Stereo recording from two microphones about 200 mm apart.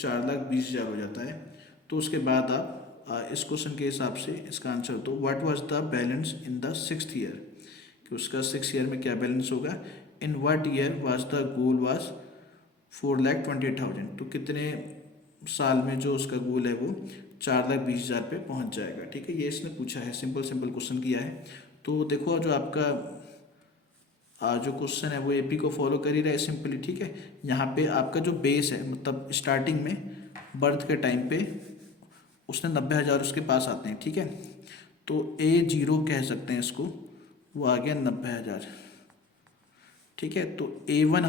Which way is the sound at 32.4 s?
55° left (ahead or behind).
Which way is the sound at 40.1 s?
55° left (ahead or behind).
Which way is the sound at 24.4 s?
60° left (ahead or behind).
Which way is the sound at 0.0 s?
55° left (ahead or behind).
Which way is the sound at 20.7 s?
60° left (ahead or behind).